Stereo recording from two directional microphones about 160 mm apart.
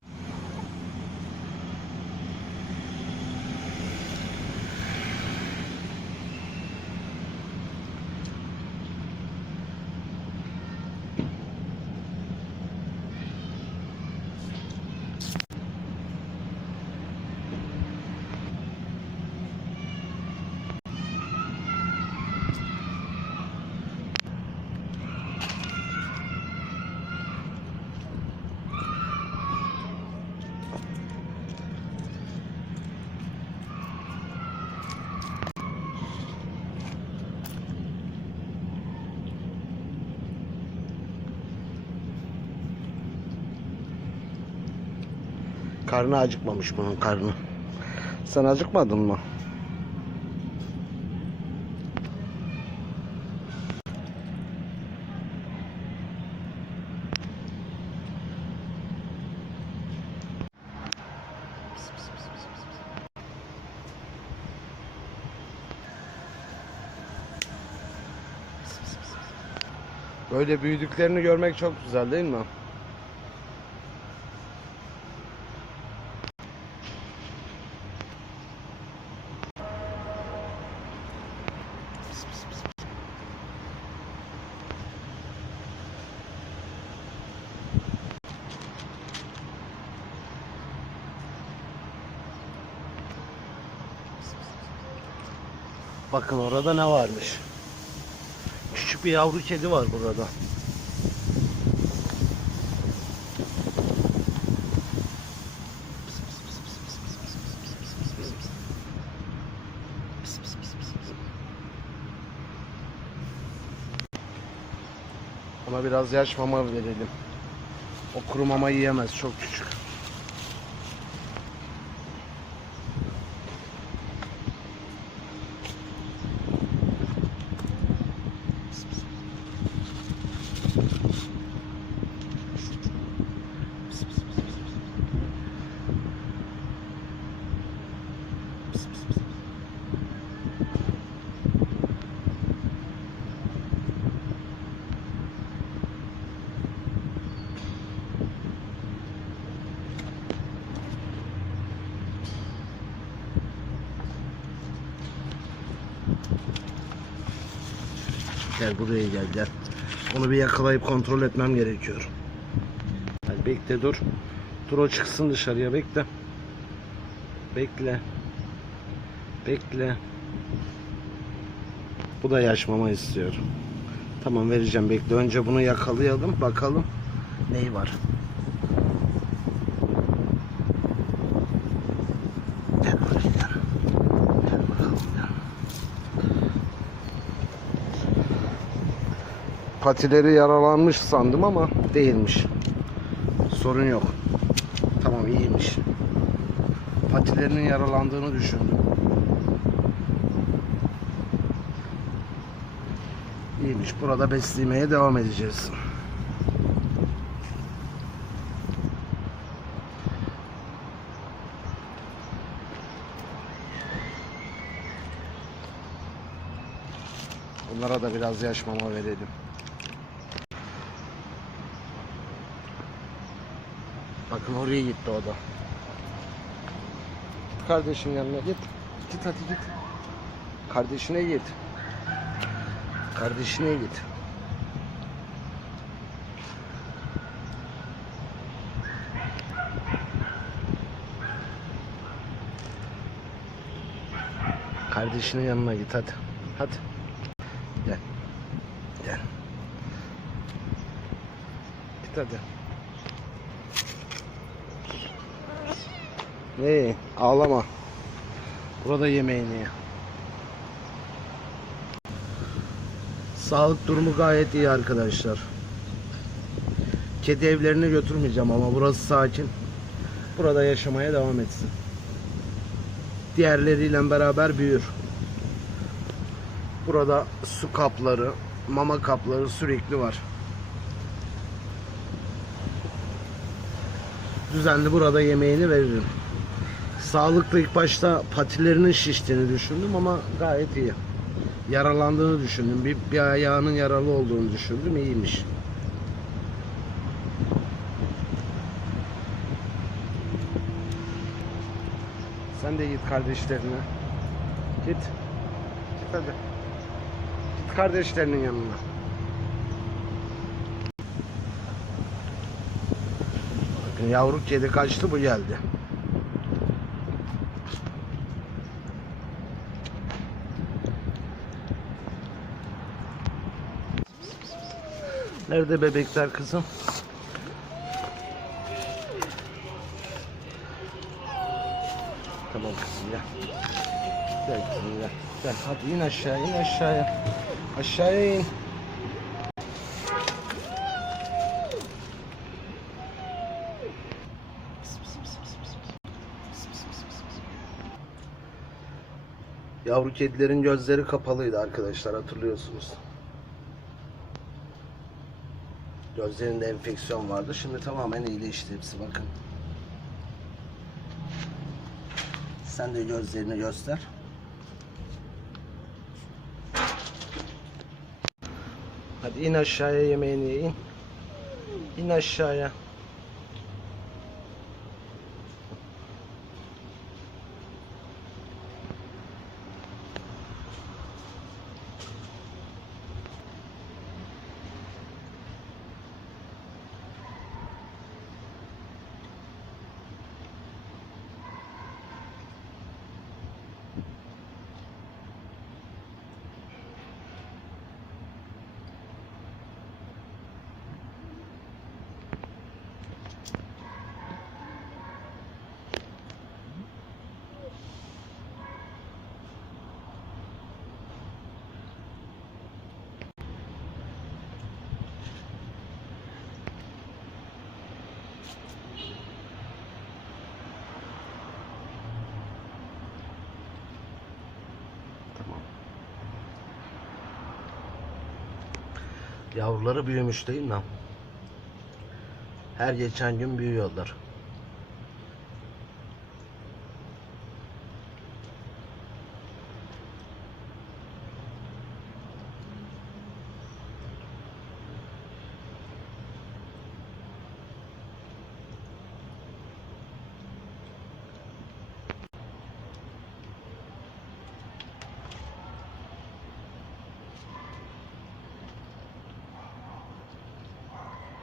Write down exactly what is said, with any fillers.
Karnı acıkmamış bunun karnı. Sen acıkmadın mı? Böyle büyüdüklerini görmek çok güzel değil mi? Bakın orada ne varmış. Küçük bir yavru kedi var burada. Ona biraz yaş mama verelim. O kuru mama yiyemez, çok küçük. Gel buraya gel gel. Onu bir yakalayıp kontrol etmem gerekiyor. Hadi bekle dur. Dur o çıksın dışarıya, bekle. Bekle. Bekle. Bu da yaş mama istiyor. Tamam vereceğim, bekle. Önce bunu yakalayalım, bakalım neyi var. Gel buraya gel. Gel bakalım gel. Patileri yaralanmış sandım ama değilmiş. Sorun yok. Tamam, iyiymiş. Patilerinin yaralandığını düşündüm. İyiymiş. Burada beslemeye devam edeceğiz. Bunlara da biraz yaş mama verelim. Bakın oraya gitti o da. Kardeşin yanına git. Git hadi git. Kardeşine git. Kardeşine git. Kardeşinin yanına git hadi. Hadi. Gel. Gel. Git hadi. Ne? Ağlama. Burada yemeğini ye. Sağlık durumu gayet iyi arkadaşlar. Kedi evlerine götürmeyeceğim ama burası sakin. Burada yaşamaya devam etsin. Diğerleriyle beraber büyür. Burada su kapları, mama kapları sürekli var. Düzenli burada yemeğini veririm. Sağlıklı, ilk başta patilerinin şiştiğini düşündüm ama gayet iyi. Yaralandığını düşündüm. Bir, bir ayağının yaralı olduğunu düşündüm. İyiymiş. Sen de git kardeşlerine. Git. Git hadi. Git kardeşlerinin yanına. Bakın yavru kedi kaçtı, bu geldi. Nerede bebekler kızım? Tamam kızım ya. Gel kızım ya. Gel hadi in aşağıya, in aşağıya. Aşağıya in. Yavru kedilerin gözleri kapalıydı arkadaşlar, hatırlıyorsunuz. Gözlerinde enfeksiyon vardı. Şimdi tamamen iyileşti hepsi, bakın. Sen de gözlerini göster. Hadi in aşağıya, yemeğini in. İn aşağıya. Yavruları büyümüş değil mi? Her geçen gün büyüyorlar.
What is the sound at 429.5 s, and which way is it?
Speech, centre (ahead or behind).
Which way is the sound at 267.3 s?
5° right (ahead or behind).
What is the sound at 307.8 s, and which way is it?
Speech, centre (ahead or behind).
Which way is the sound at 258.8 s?
Centre (ahead or behind).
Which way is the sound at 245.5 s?
15° right (ahead or behind).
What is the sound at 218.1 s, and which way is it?
Speech, centre (ahead or behind).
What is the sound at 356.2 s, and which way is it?
Speech, 5° left (ahead or behind).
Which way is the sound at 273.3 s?
5° right (ahead or behind).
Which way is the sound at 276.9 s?
5° left (ahead or behind).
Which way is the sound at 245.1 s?
5° left (ahead or behind).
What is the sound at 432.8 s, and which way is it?
Speech, centre (ahead or behind).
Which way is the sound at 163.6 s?
5° left (ahead or behind).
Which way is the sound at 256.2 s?
15° left (ahead or behind).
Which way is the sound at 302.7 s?
Centre (ahead or behind).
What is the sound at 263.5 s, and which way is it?
Speech, centre (ahead or behind).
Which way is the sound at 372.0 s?
Centre (ahead or behind).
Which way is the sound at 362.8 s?
10° left (ahead or behind).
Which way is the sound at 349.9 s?
Centre (ahead or behind).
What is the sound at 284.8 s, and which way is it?
Speech, 10° right (ahead or behind).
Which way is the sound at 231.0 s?
Centre (ahead or behind).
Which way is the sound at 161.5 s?
5° left (ahead or behind).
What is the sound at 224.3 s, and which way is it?
Speech, 10° right (ahead or behind).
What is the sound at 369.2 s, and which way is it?
Speech, centre (ahead or behind).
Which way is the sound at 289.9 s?
20° right (ahead or behind).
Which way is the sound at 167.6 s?
10° left (ahead or behind).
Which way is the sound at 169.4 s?
5° left (ahead or behind).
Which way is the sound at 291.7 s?
10° right (ahead or behind).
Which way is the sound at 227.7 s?
Centre (ahead or behind).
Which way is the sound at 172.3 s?
5° right (ahead or behind).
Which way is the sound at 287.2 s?
10° right (ahead or behind).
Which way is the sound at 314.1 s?
Centre (ahead or behind).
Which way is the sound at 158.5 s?
Centre (ahead or behind).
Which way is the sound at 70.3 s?
Centre (ahead or behind).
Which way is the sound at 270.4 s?
Centre (ahead or behind).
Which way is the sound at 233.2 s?
Centre (ahead or behind).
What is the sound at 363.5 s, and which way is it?
Speech, 5° right (ahead or behind).